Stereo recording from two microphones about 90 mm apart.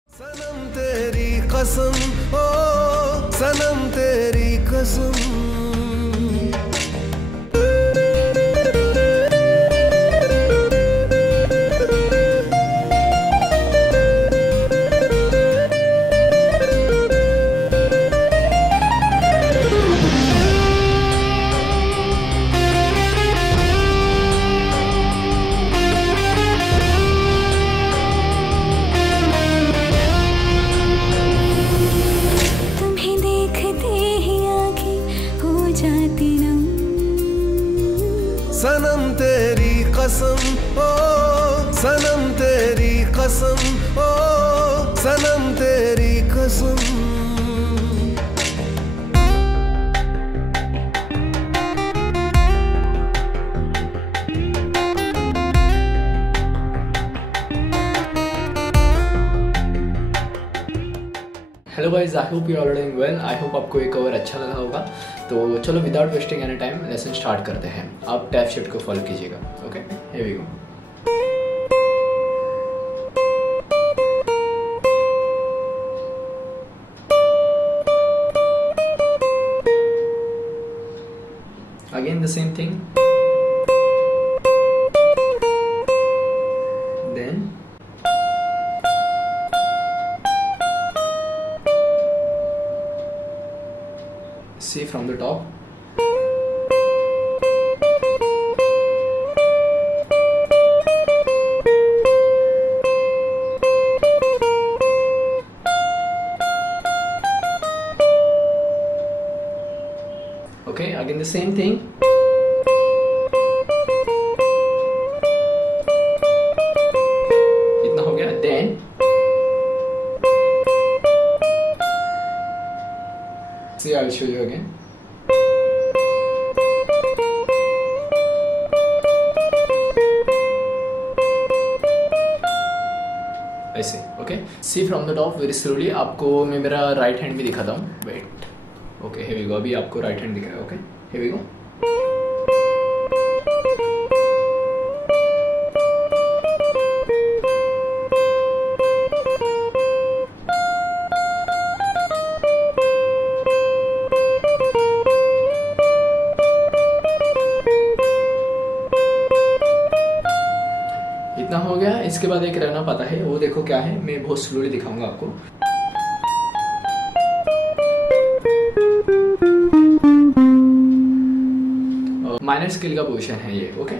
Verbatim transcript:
सनम तेरी कसम ओ सनम तेरी कसम। सनम तेरी कसम ओ सनम तेरी कसम ओ सनम तेरी कसम। Hello guys, I hope you are doing well. I hope आपको ये कवर अच्छा लगा होगा। तो चलो without wasting any time lesson start करते हैं। आप टैप शिफ्ट को फॉलो कीजिएगा। Okay, here we go. Again the same thing, then C from the top, okay, again the same thing, इतना हो गया। then see, I will show you again. ऐसे, okay. C from the top very slowly. आपको मैं मेरा right hand भी दिखाता हूँ। Wait, okay, here we go. अभी आपको राइट हैंड दिख रहा है। Okay, here we go. इतना हो गया। इसके बाद एक रहना पाता है, वो देखो क्या है, मैं बहुत स्लोली दिखाऊंगा आपको। माइनर स्केल का पोजीशन है ये। ओके,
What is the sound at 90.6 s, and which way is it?
Music, 20° left (ahead or behind).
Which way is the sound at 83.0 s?
20° right (ahead or behind).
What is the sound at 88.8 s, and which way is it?
Music, 20° right (ahead or behind).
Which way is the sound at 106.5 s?
20° right (ahead or behind).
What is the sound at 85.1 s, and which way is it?
Music, 15° left (ahead or behind).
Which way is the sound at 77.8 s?
15° right (ahead or behind).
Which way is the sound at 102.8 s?
20° left (ahead or behind).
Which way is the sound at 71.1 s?
20° left (ahead or behind).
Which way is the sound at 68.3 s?
5° left (ahead or behind).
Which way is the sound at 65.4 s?
5° left (ahead or behind).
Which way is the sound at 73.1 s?
20° left (ahead or behind).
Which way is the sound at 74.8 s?
20° left (ahead or behind).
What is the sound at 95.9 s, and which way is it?
Music, 15° right (ahead or behind).